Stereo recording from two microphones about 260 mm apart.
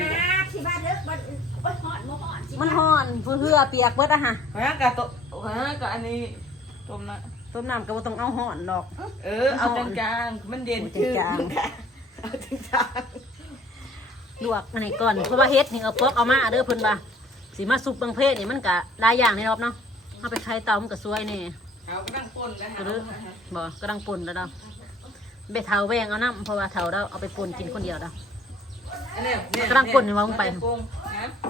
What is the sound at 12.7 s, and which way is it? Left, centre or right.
A woman's voice, centre.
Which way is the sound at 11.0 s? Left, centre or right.
Centre.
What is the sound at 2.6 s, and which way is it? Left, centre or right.
A woman's voice, centre.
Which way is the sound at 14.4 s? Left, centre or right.
Centre.